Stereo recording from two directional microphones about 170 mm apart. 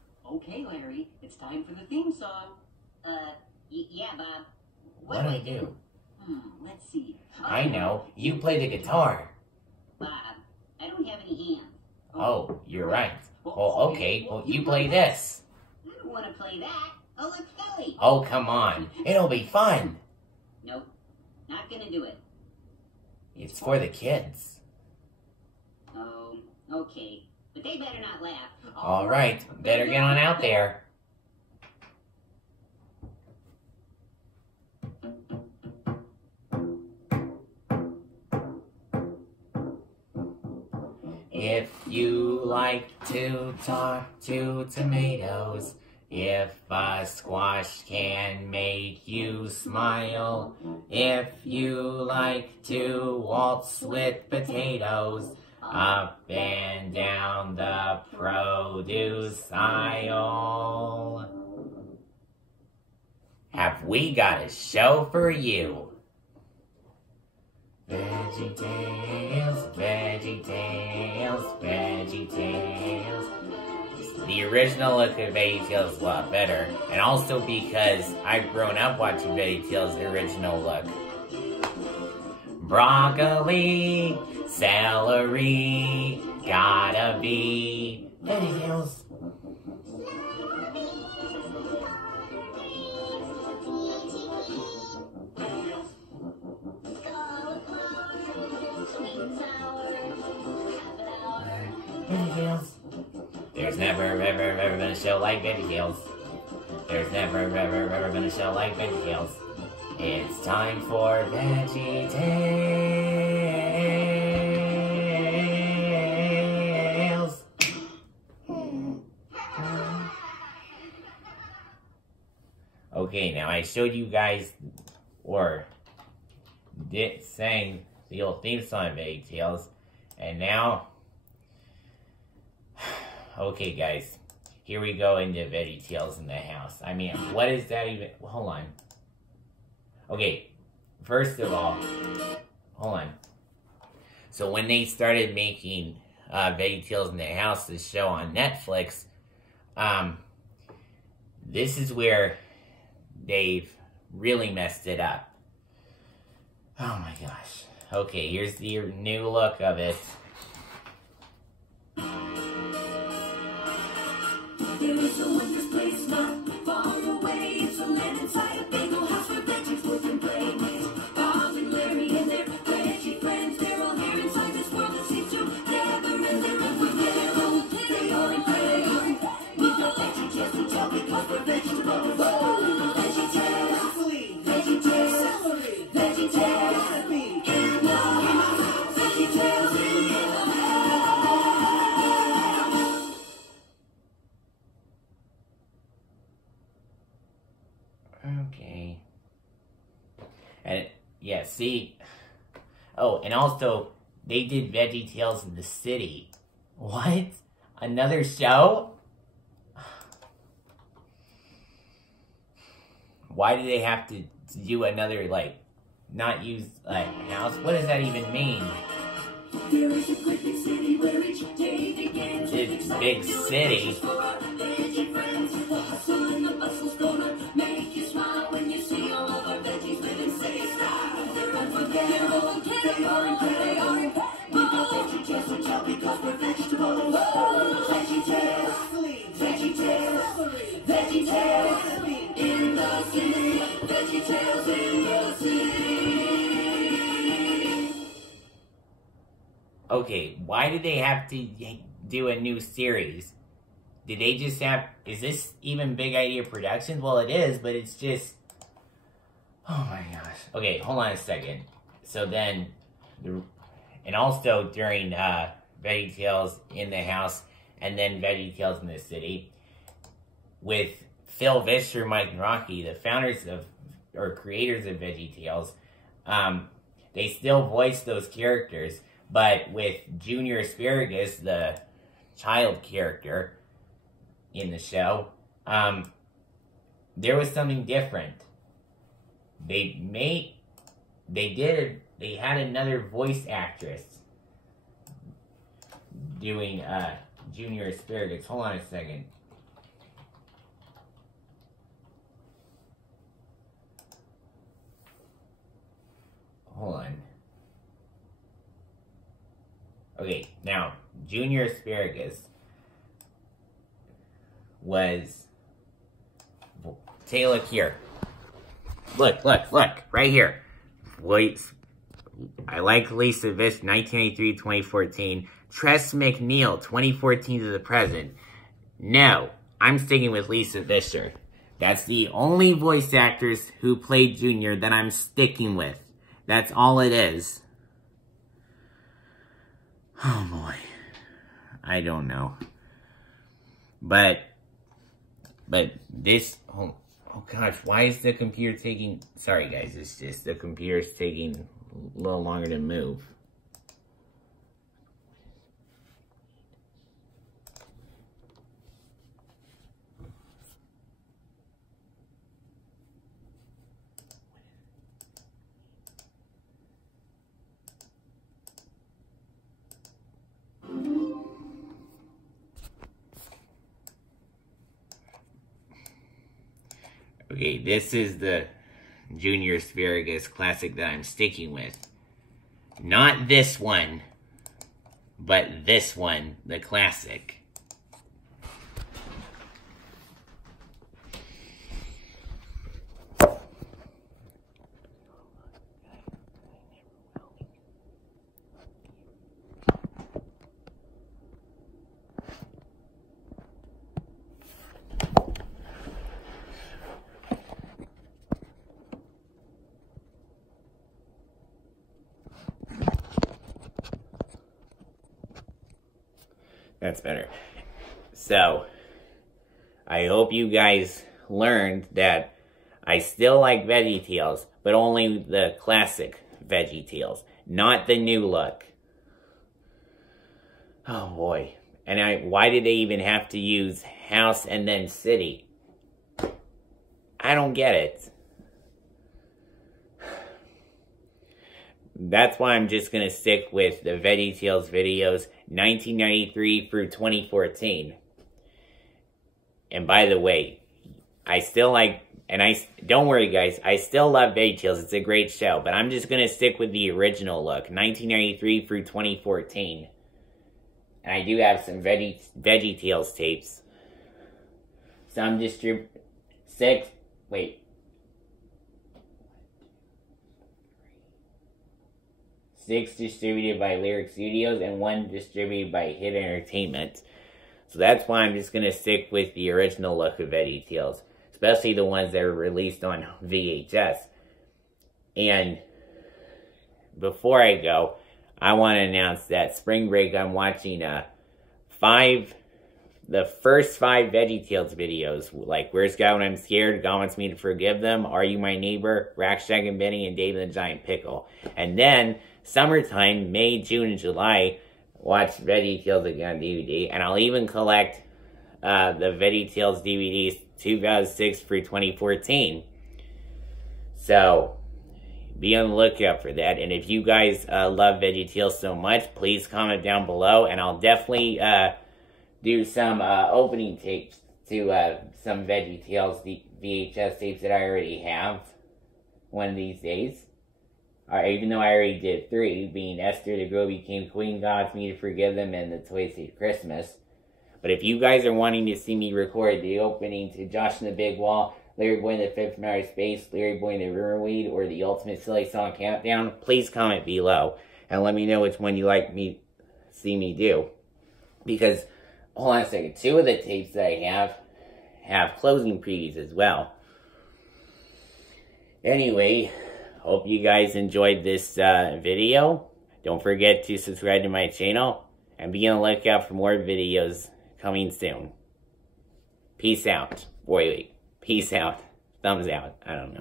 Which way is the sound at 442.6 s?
5° right (ahead or behind).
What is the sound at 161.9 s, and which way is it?
Music, 30° left (ahead or behind).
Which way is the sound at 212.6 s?
Centre (ahead or behind).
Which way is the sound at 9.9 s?
35° left (ahead or behind).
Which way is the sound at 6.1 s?
30° left (ahead or behind).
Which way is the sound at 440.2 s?
10° right (ahead or behind).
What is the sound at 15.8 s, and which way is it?
A man's voice, 35° left (ahead or behind).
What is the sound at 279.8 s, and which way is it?
Speech, centre (ahead or behind).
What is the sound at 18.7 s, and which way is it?
Speech, 50° left (ahead or behind).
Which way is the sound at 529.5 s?
Centre (ahead or behind).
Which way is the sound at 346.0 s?
65° right (ahead or behind).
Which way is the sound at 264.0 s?
Centre (ahead or behind).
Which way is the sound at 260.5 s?
5° left (ahead or behind).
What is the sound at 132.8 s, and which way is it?
Gasp, centre (ahead or behind).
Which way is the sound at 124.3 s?
55° left (ahead or behind).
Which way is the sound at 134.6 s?
Centre (ahead or behind).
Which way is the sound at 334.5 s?
20° right (ahead or behind).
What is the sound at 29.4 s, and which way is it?
Speech, 50° left (ahead or behind).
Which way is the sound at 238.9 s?
30° left (ahead or behind).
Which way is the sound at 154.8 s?
5° right (ahead or behind).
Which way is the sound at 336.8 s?
15° right (ahead or behind).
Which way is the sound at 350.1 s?
15° right (ahead or behind).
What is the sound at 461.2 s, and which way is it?
Speech, centre (ahead or behind).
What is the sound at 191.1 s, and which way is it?
Music, 30° left (ahead or behind).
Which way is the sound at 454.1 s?
Centre (ahead or behind).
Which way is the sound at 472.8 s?
Centre (ahead or behind).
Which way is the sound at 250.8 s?
Centre (ahead or behind).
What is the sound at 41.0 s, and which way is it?
Music, 50° left (ahead or behind).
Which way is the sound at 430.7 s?
5° right (ahead or behind).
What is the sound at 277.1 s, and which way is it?
Speech, centre (ahead or behind).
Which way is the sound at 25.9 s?
35° left (ahead or behind).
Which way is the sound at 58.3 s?
Centre (ahead or behind).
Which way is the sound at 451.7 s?
5° right (ahead or behind).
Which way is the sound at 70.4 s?
45° left (ahead or behind).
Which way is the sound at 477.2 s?
5° right (ahead or behind).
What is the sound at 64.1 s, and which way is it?
Mantra, centre (ahead or behind).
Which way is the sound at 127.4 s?
Centre (ahead or behind).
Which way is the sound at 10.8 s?
30° left (ahead or behind).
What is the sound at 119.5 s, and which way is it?
Laughter, 30° left (ahead or behind).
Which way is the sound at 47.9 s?
Centre (ahead or behind).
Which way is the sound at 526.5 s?
Centre (ahead or behind).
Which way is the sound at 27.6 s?
35° left (ahead or behind).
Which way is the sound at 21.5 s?
35° left (ahead or behind).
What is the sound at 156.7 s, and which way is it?
Speech, centre (ahead or behind).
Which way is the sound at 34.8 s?
35° left (ahead or behind).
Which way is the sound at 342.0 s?
10° right (ahead or behind).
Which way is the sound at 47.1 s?
Centre (ahead or behind).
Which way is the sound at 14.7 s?
55° left (ahead or behind).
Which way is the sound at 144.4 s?
Centre (ahead or behind).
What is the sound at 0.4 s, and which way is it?
A woman's voice, 35° left (ahead or behind).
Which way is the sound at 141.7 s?
35° left (ahead or behind).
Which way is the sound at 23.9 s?
Centre (ahead or behind).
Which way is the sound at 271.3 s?
Centre (ahead or behind).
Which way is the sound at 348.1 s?
60° left (ahead or behind).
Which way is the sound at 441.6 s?
5° right (ahead or behind).